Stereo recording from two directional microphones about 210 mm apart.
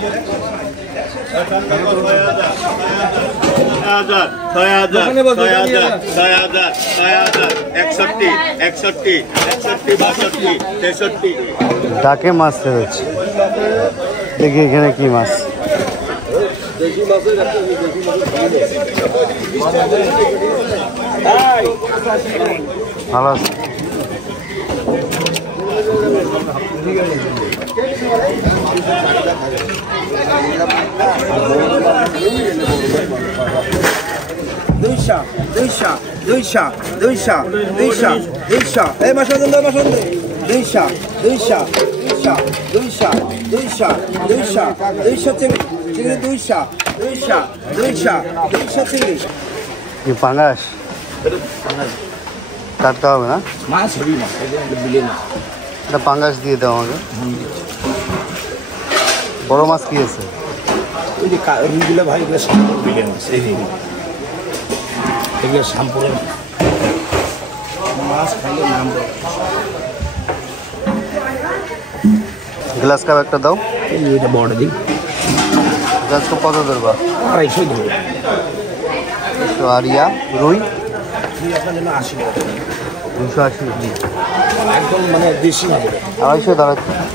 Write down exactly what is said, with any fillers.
একষট্টি একষট্টি একষট্টি বাষট্টি তেষট্টি ডাকে মাছ ছেড়েছে। দেখি এখানে কি মাছ। ভালো আছে। দুইশো দুইশো দুইশো দুইশো দুইশো দুইশো এই মাস মাস দুইশো দুইশো দুইশো দুইশো দুইশো দুইশো দুইশো চিংড়ি চিংড়ি দুইশো দুইশো দুইশো দুইশো চিংড়ি। কি পাঙ্গাস কাটতে হবে না? মাছ হবি না, বিলে না। এটা পাঙ্গাস দিয়ে দাও আমাকে। বড় মাছ কি আছে? ওই যে রুইগুলো ভাই, এগুলো সম্পূর্ণ বিলে মাছ। এই এগুলো সম্পূর্ণ মাছ খাইলে নাম। গ্লাস কাপ একটা দাও। এটা বড় দিন। গ্লাস কাপ কত ধরবা? আড়াইশো ধরবো। তো আর ইয়া রুই আপনার জন্য আশি টাকা। দুশো আশি একদম মানে বেশি আড়াইশো দাঁড়াচ্ছে।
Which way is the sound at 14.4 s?
15° left (ahead or behind).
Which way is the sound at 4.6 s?
Centre (ahead or behind).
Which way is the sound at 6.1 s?
45° left (ahead or behind).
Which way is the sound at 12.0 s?
10° left (ahead or behind).